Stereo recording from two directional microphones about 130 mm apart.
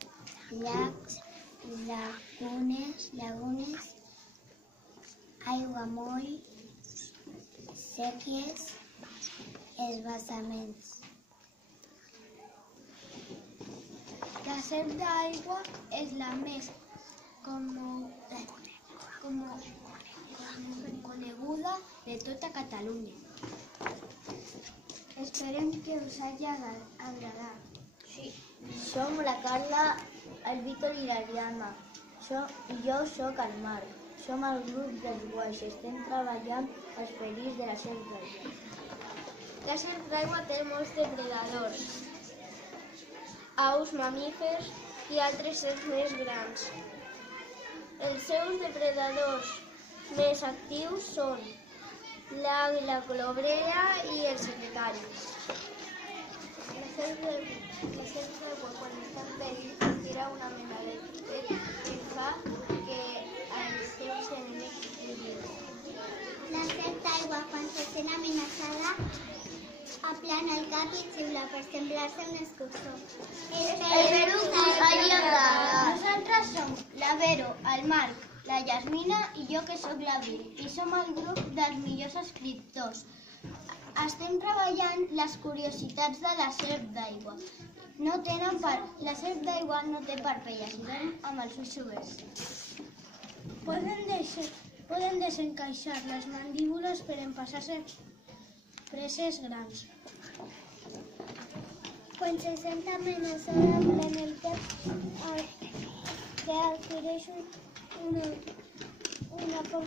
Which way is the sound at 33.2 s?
15° right (ahead or behind).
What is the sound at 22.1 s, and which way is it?
A woman's voice, 20° right (ahead or behind).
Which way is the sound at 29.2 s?
20° right (ahead or behind).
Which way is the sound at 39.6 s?
20° right (ahead or behind).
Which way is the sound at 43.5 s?
10° right (ahead or behind).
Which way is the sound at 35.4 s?
20° right (ahead or behind).